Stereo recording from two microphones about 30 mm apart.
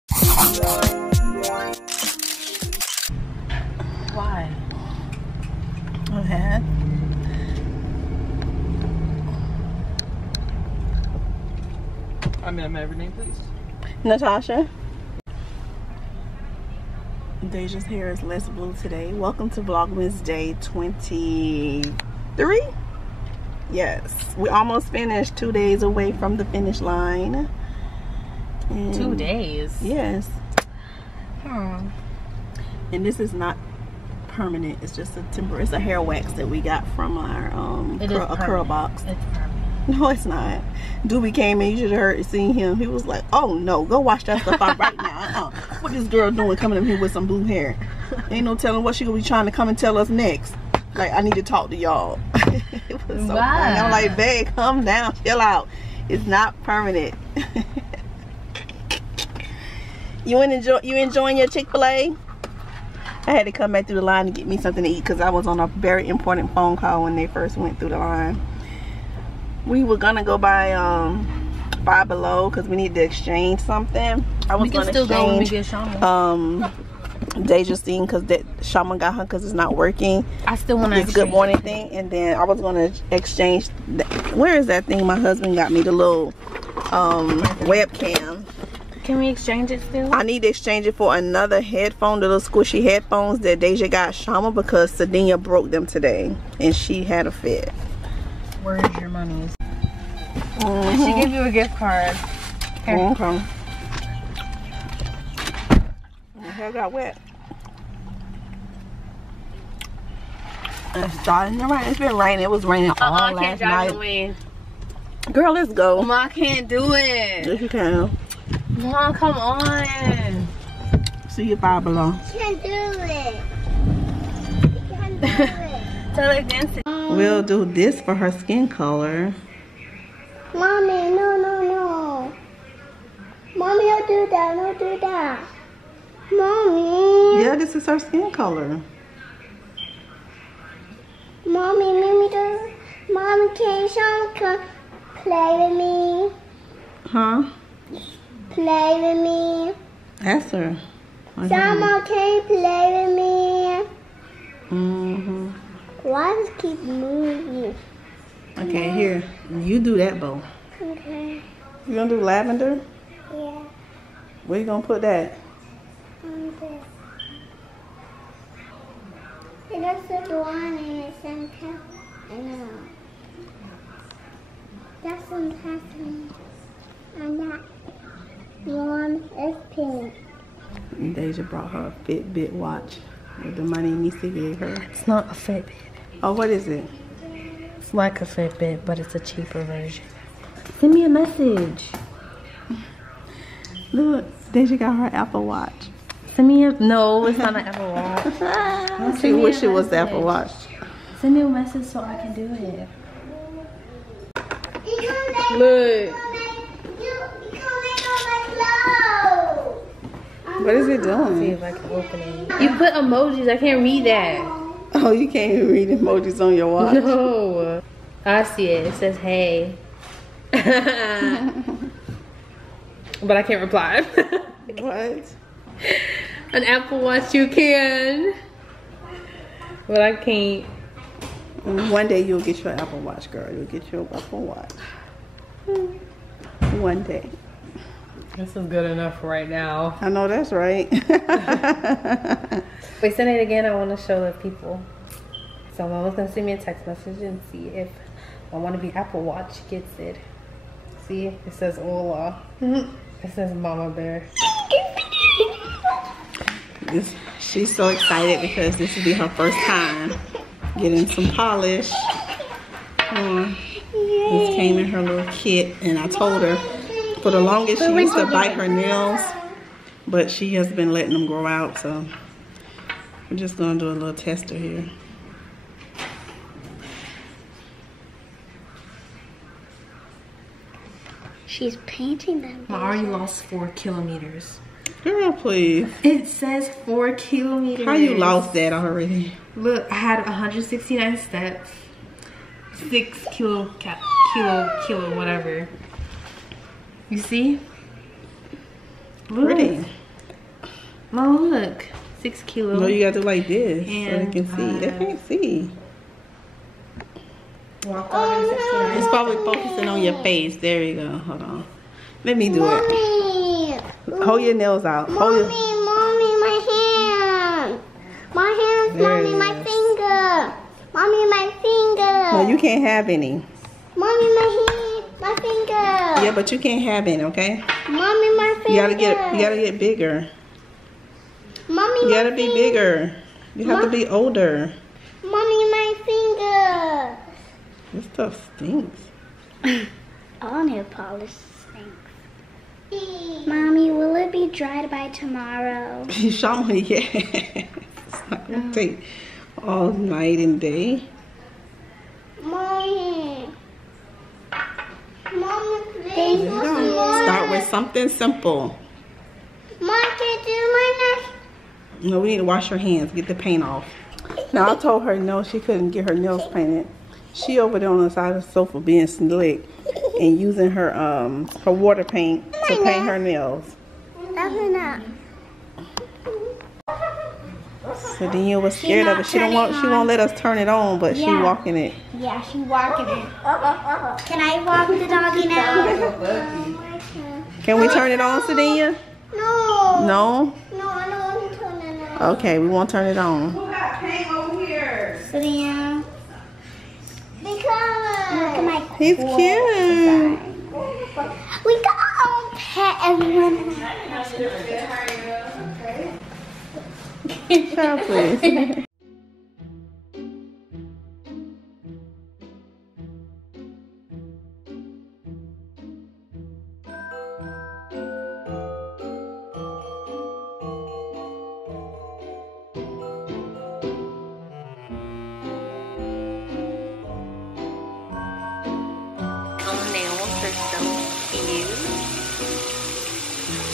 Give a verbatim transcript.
Why? Okay. I mean, my name, please. Natasha. Deja's hair is less blue today. Welcome to Vlogmas Day twenty-three. Yes, we almost finished. Two days away from the finish line. And two days. Yes. Hmm. And this is not permanent. It's just a temporary. It's a hair wax that we got from our um curl, a curl box. It's permanent. No, it's not. Doobie came in. You should have heard seen him. He was like, "Oh no, go wash that stuff out right now." Uh-uh. What this girl doing coming in here with some blue hair? Ain't no telling what she gonna be trying to come and tell us next. Like, I need to talk to y'all. It was so wow. funny. I'm like, babe, calm down, chill out. It's not permanent. You enjoy you enjoying your Chick-fil-A? I had to come back through the line to get me something to eat because I was on a very important phone call when they first went through the line. We were gonna go by um Five Below because we need to exchange something. I was we can gonna still exchange, go when we get Shama. Um, Deja's thing because that Shama got her because it's not working. I still want to this Good Morning thing, and then I was gonna exchange. The, where is that thing my husband got me? The little um webcam. Can we exchange it still? I need to exchange it for another headphone, the little squishy headphones that Deja got Shama because Sardinia broke them today and she had a fit. Where's your money? Mm-hmm. She gave you a gift card. Here. Okay. My hair got wet. It's starting to rain. It's been raining. It was raining all uh-uh, last night. Away. Girl, let's go. Mom, I can't do it. Yes, you can. Mom, come on. See you Five Below. You can't do it. You can't do it. Tell her dancing. We'll do this for her skin color. Mommy, no, no, no. Mommy, don't do that. Don't do that. Mommy. Yeah, this is her skin color. Mommy, let me do. Mommy, can you play with me? Huh? Play with me. Ask her. Someone can you play with me? Mm-hmm. Why does it keep moving? Okay, yeah. Here. You do that, Bo. Okay. You gonna do lavender? Yeah. Where you gonna put that? On there. And that's the one in the center. I know. That's some happening. And that one is pink. And Deja brought her a Fitbit watch with the money Nisa gave her. It's not a Fitbit. Oh, what is it? It's like a Fitbit, but it's a cheaper version. Send me a message. Look, Deja got her Apple Watch. Send me a... No, it's not an Apple Watch. I see, wish it was the Apple Watch. Send me a message so I can do it. Look. What is it doing? See if I can open it. You put emojis. I can't read that. Oh, you can't even read emojis on your watch? No. I see it. It says, hey. But I can't reply. What? An Apple Watch you can. But I can't. One day you'll get your Apple Watch, girl. You'll get your Apple Watch. One day. This is good enough for right now. I know that's right. Wait, send it again. I want to show the people. So Mama's gonna send me a text message and see if I want to be Apple Watch gets it. See, it says Ola. It says Mama Bear. This, she's so excited because this will be her first time getting some polish on. This came in her little kit, and I told her for the longest she used to bite her nails, but she has been letting them grow out, so we're just gonna do a little tester here. She's painting them. I already lost four kilometers. Girl, please. It says four kilometers. How you lost that already? Look, I had one hundred sixty-nine steps. Six kilo, kilo, kilo, whatever. You see? Look. Pretty. Mom, look. Six kilo. No, you got to do like this and so they can see. They can't see. Oh, it's probably focusing on your face. There you go. Hold on. Let me do Mommy. it. Hold your nails out. Mommy, Hold your... Mommy, my hand. My hands, there Mommy, my finger. Mommy, my finger. No, you can't have any. Mommy, my hand, my finger. Yeah, but you can't have any, okay? Mommy, my finger. You gotta get, you gotta get bigger. Mommy, you gotta be bigger. You have Mom to be older. Mommy, my finger. This stuff stinks. All nail polish stinks. Mommy, will it be dried by tomorrow? Show me, yes. It's not gonna oh. take all night and day. Mommy. Mommy, please. Start with something simple. Mom, can you do my nails? No, we need to wash her hands. Get the paint off. Now, I told her no, she couldn't get her nails painted. She over there on the side of the sofa being slick and using her um her water paint to paint her nails. So Danielle was scared of it. She don't want. She won't let us turn it on, but yeah. she walking it. Yeah, she walking it. Can I walk the doggy now? Can we turn it on, Sadenia? No. No. No, I don't want to turn it on. Okay, we won't turn it on. Who got paint over here? Sadenia. Because look at my he's cool cute. We got our own pet, everyone. Shut up, please.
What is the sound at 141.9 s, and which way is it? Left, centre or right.
Child singing, right.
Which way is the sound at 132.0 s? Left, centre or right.
Centre.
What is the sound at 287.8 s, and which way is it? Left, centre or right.
Speech, left.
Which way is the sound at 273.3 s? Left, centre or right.
Left.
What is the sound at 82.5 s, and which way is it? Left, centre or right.
Speech, right.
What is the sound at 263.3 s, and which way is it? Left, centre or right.
Speech, centre.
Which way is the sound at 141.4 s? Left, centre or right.
Right.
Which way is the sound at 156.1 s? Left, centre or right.
Right.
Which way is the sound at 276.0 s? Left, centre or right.
Centre.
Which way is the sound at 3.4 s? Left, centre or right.
Centre.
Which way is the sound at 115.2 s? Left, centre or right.
Centre.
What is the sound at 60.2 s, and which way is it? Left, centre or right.
Speech, left.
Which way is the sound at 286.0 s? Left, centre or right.
Right.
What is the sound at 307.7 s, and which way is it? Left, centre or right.
Speech, left.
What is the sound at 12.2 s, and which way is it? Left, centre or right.
A woman's voice, centre.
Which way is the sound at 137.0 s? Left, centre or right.
Right.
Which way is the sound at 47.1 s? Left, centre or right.
Centre.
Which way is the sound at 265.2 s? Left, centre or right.
Left.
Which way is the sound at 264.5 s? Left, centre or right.
Left.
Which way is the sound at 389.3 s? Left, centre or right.
Centre.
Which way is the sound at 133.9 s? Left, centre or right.
Centre.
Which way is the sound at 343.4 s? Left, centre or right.
Centre.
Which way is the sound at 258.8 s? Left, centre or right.
Centre.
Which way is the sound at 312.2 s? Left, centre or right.
Left.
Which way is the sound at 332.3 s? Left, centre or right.
Left.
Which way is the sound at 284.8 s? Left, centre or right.
Left.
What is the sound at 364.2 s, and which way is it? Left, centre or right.
Speech, centre.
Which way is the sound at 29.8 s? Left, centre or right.
Centre.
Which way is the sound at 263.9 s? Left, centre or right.
Centre.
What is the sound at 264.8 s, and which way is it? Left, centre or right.
A woman's voice, centre.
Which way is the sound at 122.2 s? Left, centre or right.
Right.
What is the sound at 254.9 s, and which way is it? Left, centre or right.
Cat, centre.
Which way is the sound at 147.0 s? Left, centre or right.
Right.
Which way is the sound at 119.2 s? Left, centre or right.
Left.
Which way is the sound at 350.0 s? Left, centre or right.
Left.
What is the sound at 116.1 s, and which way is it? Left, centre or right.
Speech, left.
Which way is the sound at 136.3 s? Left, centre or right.
Right.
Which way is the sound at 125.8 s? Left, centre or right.
Centre.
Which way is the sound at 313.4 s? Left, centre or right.
Left.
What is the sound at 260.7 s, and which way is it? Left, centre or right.
Speech, left.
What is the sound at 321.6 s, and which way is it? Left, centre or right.
Child singing, left.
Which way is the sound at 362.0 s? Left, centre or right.
Left.